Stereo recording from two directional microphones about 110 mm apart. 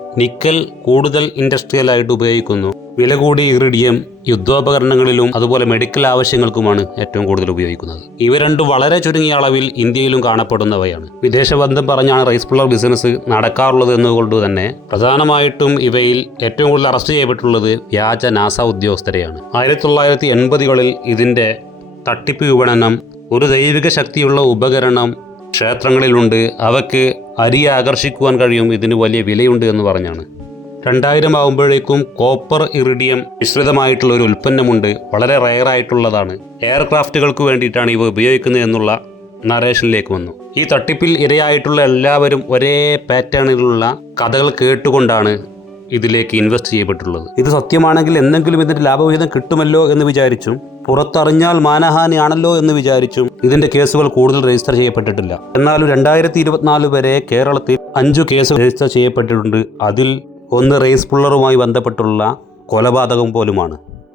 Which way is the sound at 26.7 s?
5° left (ahead or behind).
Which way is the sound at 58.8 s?
40° left (ahead or behind).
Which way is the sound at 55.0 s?
45° left (ahead or behind).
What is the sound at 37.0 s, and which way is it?
Speech, 10° left (ahead or behind).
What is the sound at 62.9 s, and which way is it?
Speech, 15° left (ahead or behind).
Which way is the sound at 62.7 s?
35° left (ahead or behind).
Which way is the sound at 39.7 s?
15° left (ahead or behind).